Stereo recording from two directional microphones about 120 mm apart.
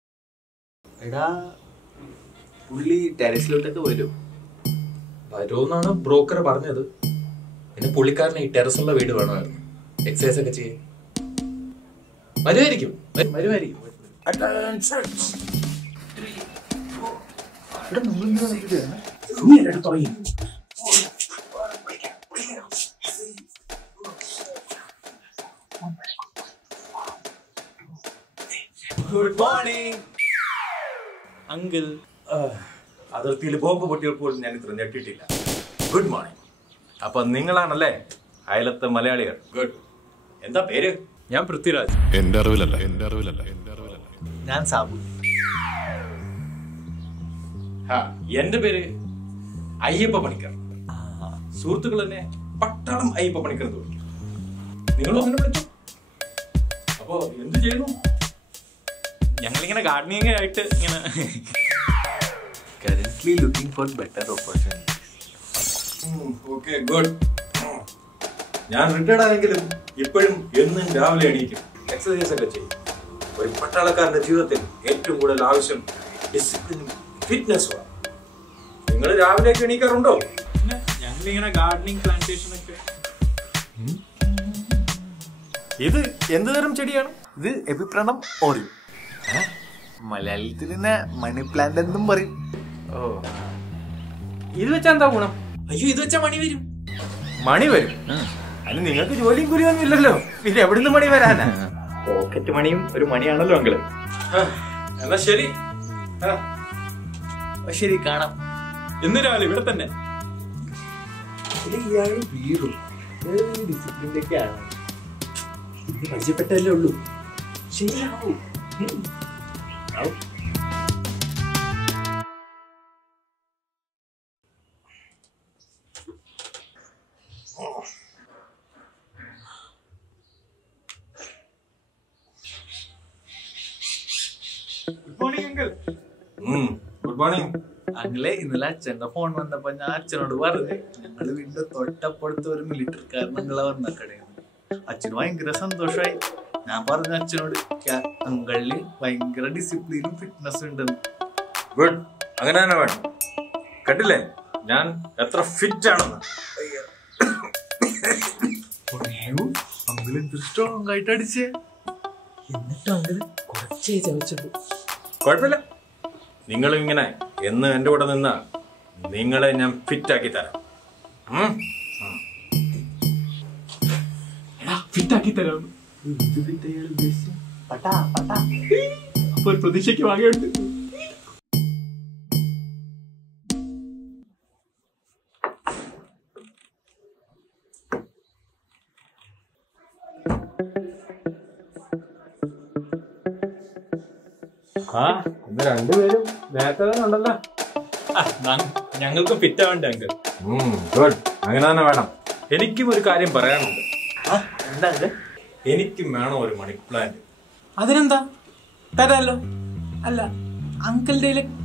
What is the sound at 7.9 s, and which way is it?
Speech, 5° right (ahead or behind).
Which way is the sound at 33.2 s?
30° right (ahead or behind).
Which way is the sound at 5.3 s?
5° right (ahead or behind).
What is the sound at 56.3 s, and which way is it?
Music, centre (ahead or behind).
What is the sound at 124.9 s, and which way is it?
Cat, centre (ahead or behind).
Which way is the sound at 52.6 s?
5° right (ahead or behind).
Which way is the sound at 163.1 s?
Centre (ahead or behind).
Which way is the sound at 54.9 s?
Centre (ahead or behind).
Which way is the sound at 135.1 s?
Centre (ahead or behind).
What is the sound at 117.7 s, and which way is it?
A child's voice, centre (ahead or behind).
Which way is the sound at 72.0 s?
Centre (ahead or behind).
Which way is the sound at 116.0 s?
Centre (ahead or behind).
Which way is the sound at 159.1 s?
Centre (ahead or behind).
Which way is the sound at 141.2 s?
Centre (ahead or behind).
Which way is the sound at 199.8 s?
Centre (ahead or behind).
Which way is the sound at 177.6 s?
15° right (ahead or behind).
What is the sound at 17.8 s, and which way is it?
Speech, centre (ahead or behind).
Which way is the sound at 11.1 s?
Centre (ahead or behind).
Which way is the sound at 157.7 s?
5° right (ahead or behind).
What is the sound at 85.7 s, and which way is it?
Speech, centre (ahead or behind).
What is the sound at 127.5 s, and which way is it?
Dog, 5° right (ahead or behind).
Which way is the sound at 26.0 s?
Centre (ahead or behind).